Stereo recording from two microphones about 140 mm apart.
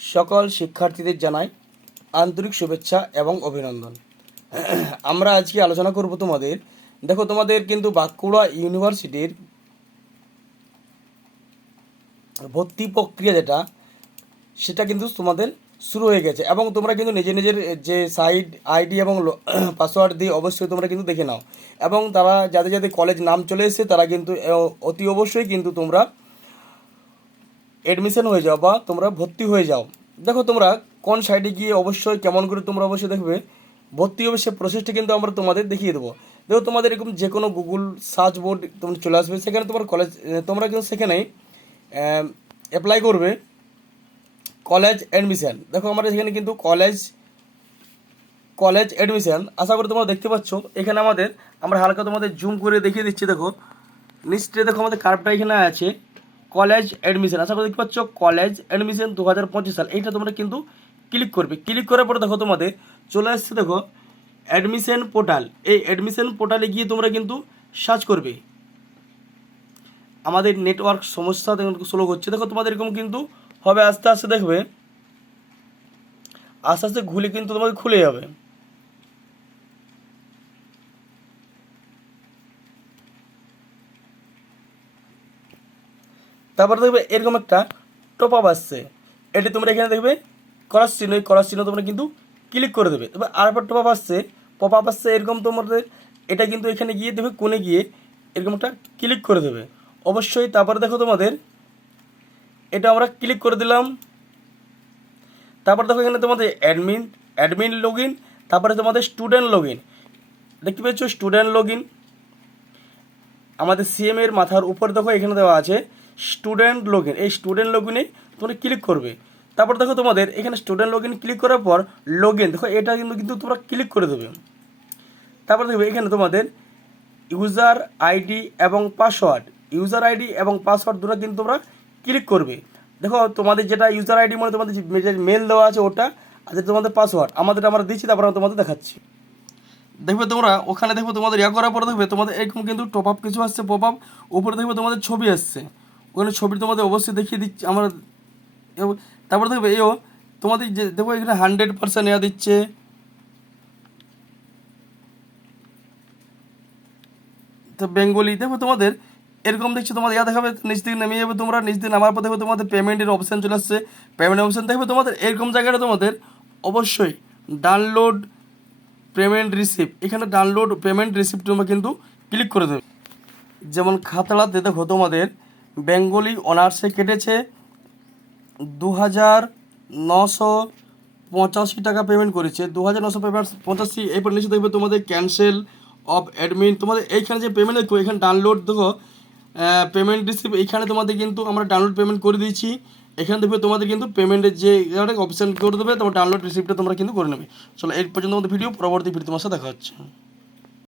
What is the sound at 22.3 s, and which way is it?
Speech, 25° right (ahead or behind).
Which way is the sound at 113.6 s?
15° right (ahead or behind).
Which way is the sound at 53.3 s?
20° left (ahead or behind).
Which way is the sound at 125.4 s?
15° right (ahead or behind).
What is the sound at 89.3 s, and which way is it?
Speech, 20° right (ahead or behind).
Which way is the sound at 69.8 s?
15° right (ahead or behind).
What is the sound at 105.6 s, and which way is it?
Speech, 15° right (ahead or behind).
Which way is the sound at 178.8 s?
15° left (ahead or behind).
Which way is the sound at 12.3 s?
25° right (ahead or behind).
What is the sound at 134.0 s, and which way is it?
A man's voice, 20° right (ahead or behind).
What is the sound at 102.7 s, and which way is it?
Speech, 15° right (ahead or behind).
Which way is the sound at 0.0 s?
25° right (ahead or behind).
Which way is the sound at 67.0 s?
15° right (ahead or behind).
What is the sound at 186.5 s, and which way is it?
Speech, 15° left (ahead or behind).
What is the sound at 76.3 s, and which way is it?
Speech, 15° right (ahead or behind).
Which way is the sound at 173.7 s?
15° left (ahead or behind).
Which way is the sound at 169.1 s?
5° left (ahead or behind).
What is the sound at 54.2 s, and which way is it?
Speech, 5° right (ahead or behind).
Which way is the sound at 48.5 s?
25° right (ahead or behind).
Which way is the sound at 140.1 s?
Centre (ahead or behind).